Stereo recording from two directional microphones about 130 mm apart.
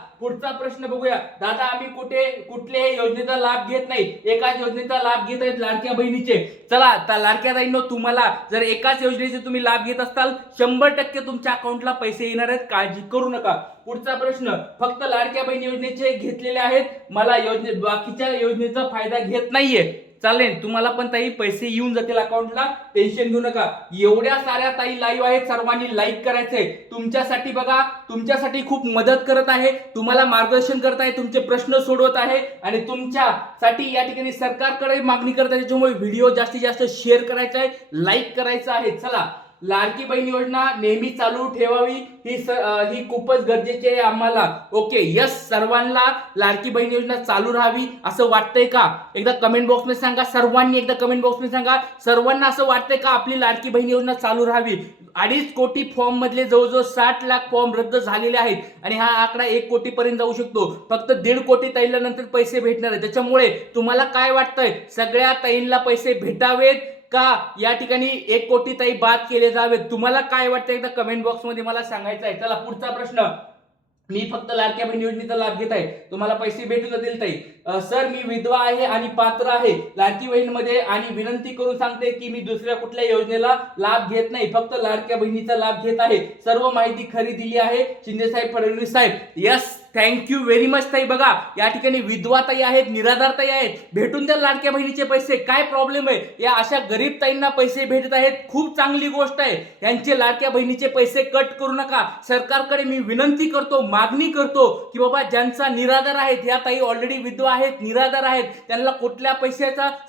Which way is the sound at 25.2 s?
30° right (ahead or behind).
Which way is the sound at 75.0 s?
20° right (ahead or behind).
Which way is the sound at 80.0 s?
25° right (ahead or behind).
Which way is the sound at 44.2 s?
20° right (ahead or behind).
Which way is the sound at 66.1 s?
25° right (ahead or behind).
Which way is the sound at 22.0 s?
10° right (ahead or behind).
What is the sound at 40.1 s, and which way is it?
Speech, 25° right (ahead or behind).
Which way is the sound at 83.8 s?
25° right (ahead or behind).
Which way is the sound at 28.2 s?
30° right (ahead or behind).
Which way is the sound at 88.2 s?
20° right (ahead or behind).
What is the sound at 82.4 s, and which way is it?
A man's voice, 5° right (ahead or behind).